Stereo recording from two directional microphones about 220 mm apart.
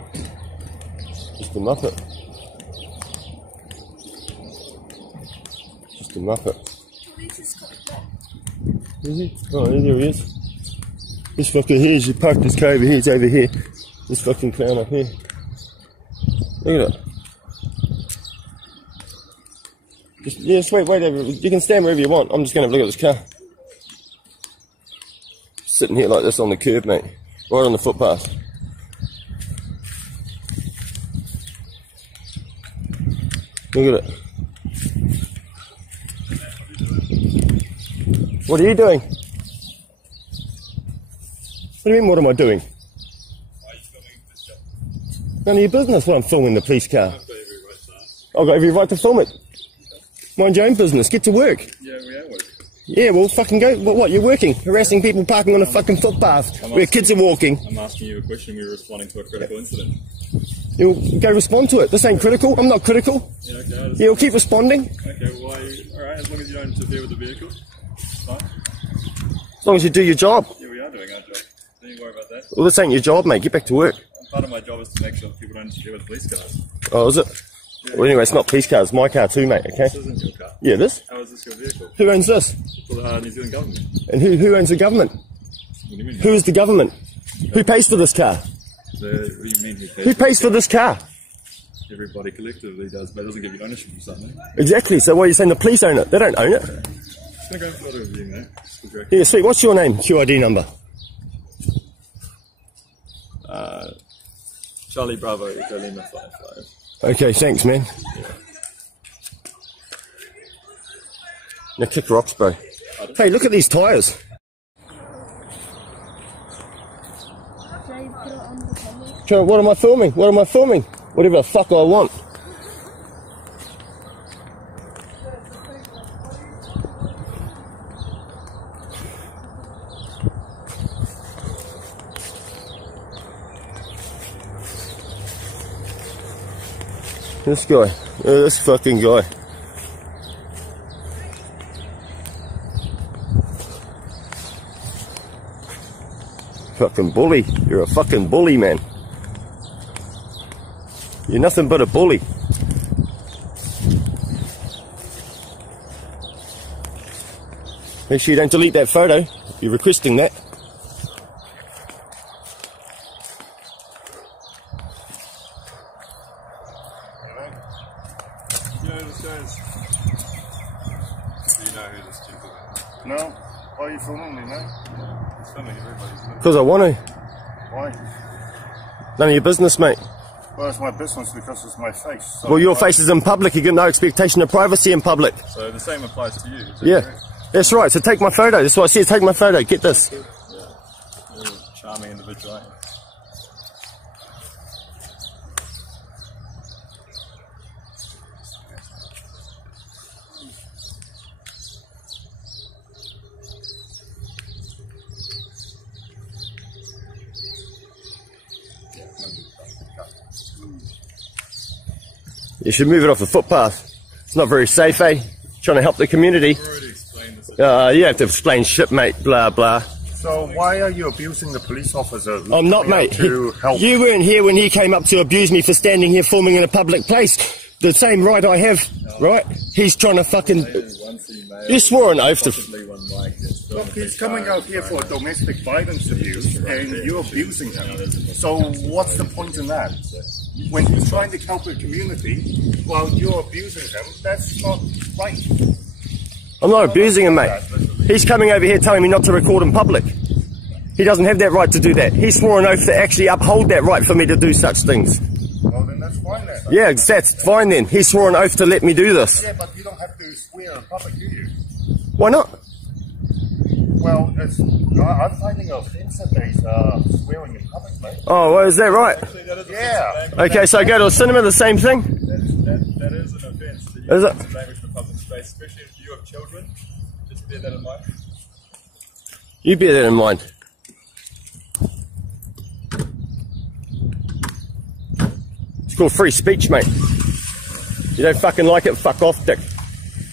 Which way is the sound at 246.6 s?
10° right (ahead or behind).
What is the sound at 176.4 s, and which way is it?
Speech, 15° right (ahead or behind).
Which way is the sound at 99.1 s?
15° right (ahead or behind).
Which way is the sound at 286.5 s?
10° right (ahead or behind).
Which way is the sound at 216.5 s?
40° left (ahead or behind).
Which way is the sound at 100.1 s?
40° right (ahead or behind).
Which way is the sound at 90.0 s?
15° right (ahead or behind).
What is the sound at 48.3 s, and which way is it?
A man's voice, 25° right (ahead or behind).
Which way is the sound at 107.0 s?
50° right (ahead or behind).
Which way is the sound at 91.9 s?
40° right (ahead or behind).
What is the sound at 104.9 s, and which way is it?
Speech, 10° right (ahead or behind).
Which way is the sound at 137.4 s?
15° right (ahead or behind).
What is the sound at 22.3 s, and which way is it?
Speech, 25° right (ahead or behind).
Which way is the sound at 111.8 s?
20° right (ahead or behind).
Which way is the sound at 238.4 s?
10° right (ahead or behind).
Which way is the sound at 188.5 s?
5° left (ahead or behind).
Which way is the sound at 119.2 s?
35° right (ahead or behind).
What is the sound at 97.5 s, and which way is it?
Speech, 40° right (ahead or behind).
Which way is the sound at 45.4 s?
45° right (ahead or behind).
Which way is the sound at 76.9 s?
5° left (ahead or behind).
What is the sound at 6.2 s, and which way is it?
Speech, 20° right (ahead or behind).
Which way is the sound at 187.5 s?
15° right (ahead or behind).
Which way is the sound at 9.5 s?
30° right (ahead or behind).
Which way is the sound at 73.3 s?
5° right (ahead or behind).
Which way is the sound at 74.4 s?
40° right (ahead or behind).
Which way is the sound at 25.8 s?
20° right (ahead or behind).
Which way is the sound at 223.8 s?
30° right (ahead or behind).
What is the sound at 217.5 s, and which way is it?
Speech, centre (ahead or behind).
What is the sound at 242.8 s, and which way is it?
Speech, 10° right (ahead or behind).